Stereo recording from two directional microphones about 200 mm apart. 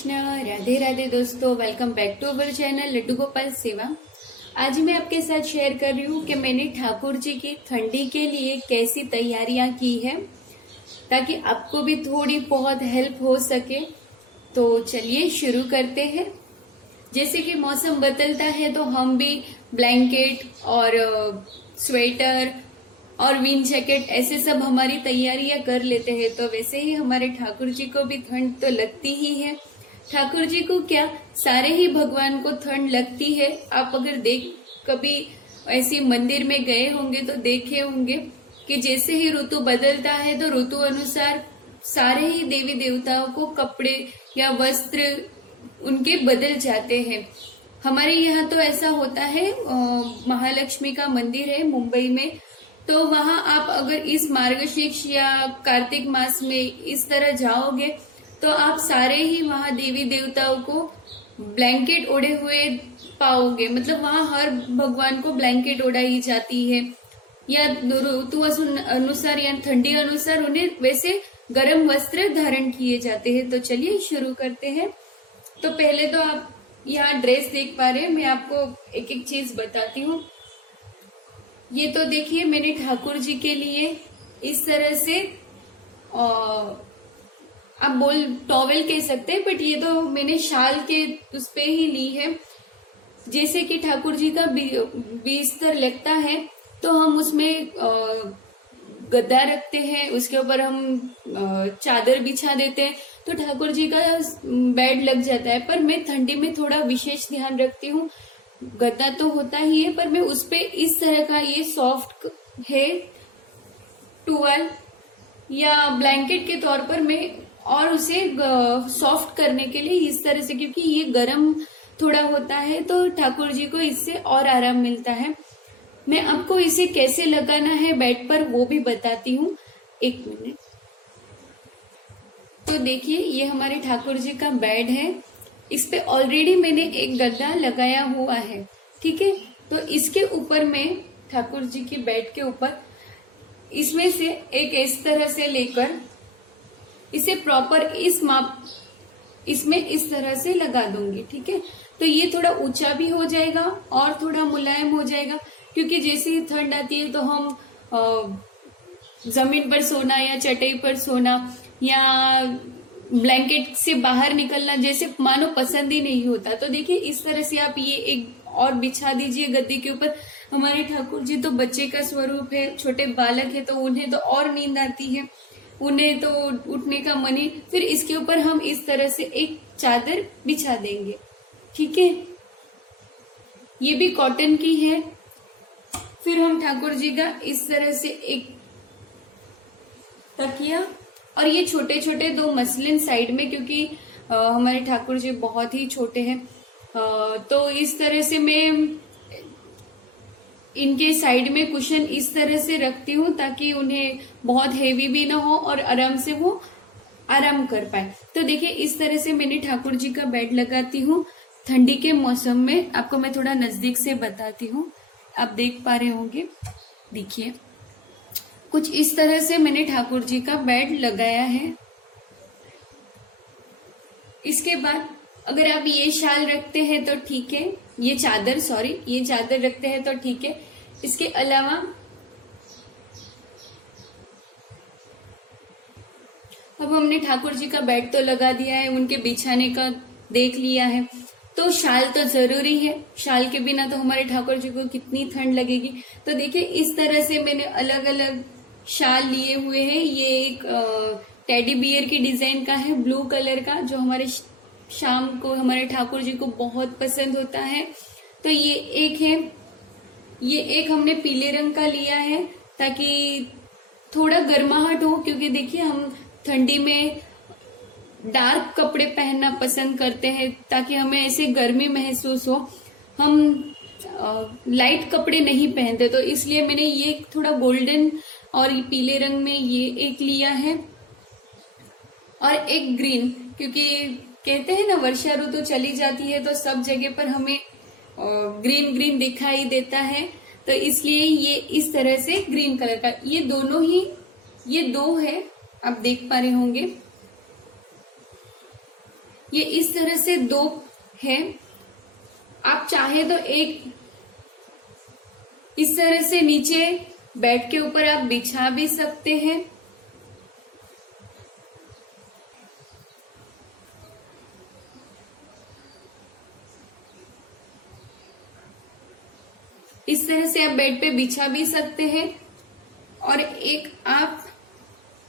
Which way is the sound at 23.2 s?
45° left (ahead or behind).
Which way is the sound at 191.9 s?
40° left (ahead or behind).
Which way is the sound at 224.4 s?
50° left (ahead or behind).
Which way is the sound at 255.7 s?
40° left (ahead or behind).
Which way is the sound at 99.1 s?
40° left (ahead or behind).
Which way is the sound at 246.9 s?
45° left (ahead or behind).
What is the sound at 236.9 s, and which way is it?
A woman's voice, 45° left (ahead or behind).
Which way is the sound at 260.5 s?
50° left (ahead or behind).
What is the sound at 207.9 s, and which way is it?
A woman's voice, 40° left (ahead or behind).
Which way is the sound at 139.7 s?
40° left (ahead or behind).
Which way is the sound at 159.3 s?
35° left (ahead or behind).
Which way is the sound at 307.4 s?
40° left (ahead or behind).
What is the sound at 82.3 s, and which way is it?
A woman's voice, 40° left (ahead or behind).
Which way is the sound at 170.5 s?
50° left (ahead or behind).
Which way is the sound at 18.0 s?
45° left (ahead or behind).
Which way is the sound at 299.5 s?
45° left (ahead or behind).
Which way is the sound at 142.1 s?
40° left (ahead or behind).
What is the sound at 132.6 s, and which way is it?
A woman's voice, 40° left (ahead or behind).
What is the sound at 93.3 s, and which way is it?
A woman's voice, 40° left (ahead or behind).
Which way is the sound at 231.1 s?
45° left (ahead or behind).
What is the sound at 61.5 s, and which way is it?
A woman's voice, 45° left (ahead or behind).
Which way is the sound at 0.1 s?
40° left (ahead or behind).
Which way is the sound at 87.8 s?
40° left (ahead or behind).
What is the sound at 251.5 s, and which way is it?
A woman's voice, 45° left (ahead or behind).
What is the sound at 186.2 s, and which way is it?
Speech, 55° left (ahead or behind).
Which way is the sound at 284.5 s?
50° left (ahead or behind).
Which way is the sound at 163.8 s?
35° left (ahead or behind).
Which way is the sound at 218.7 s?
45° left (ahead or behind).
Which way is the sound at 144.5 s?
40° left (ahead or behind).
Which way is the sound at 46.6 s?
45° left (ahead or behind).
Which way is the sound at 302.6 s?
40° left (ahead or behind).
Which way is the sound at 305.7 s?
50° left (ahead or behind).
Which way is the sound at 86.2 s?
40° left (ahead or behind).